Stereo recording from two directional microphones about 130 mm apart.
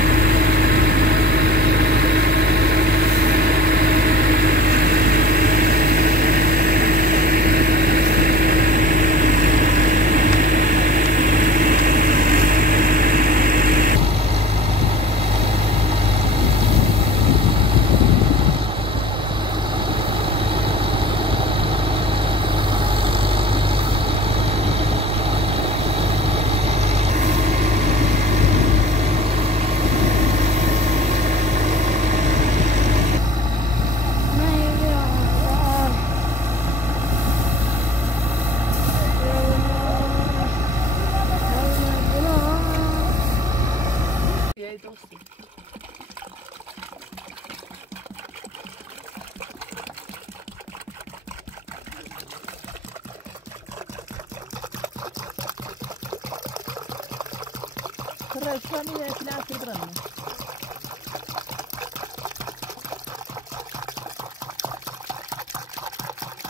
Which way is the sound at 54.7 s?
25° right (ahead or behind).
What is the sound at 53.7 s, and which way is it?
Trickle, 30° right (ahead or behind).